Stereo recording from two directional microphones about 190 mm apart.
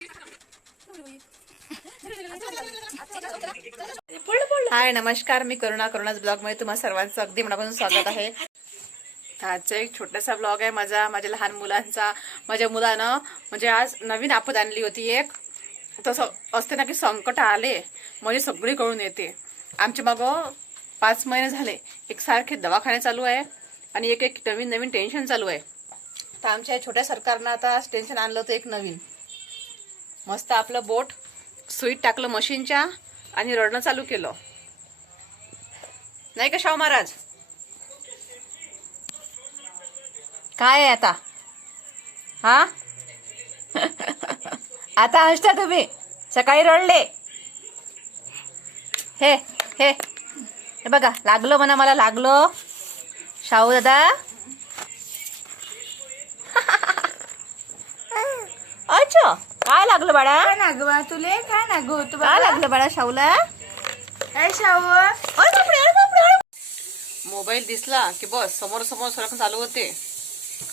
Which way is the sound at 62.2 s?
5° right (ahead or behind).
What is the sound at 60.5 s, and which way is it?
A woman's voice, 25° left (ahead or behind).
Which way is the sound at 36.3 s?
Centre (ahead or behind).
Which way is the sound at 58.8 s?
Centre (ahead or behind).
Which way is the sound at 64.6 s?
15° left (ahead or behind).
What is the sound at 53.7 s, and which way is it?
Speech, 5° right (ahead or behind).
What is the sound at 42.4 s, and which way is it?
Speech, centre (ahead or behind).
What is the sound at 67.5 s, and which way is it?
Speech, 10° left (ahead or behind).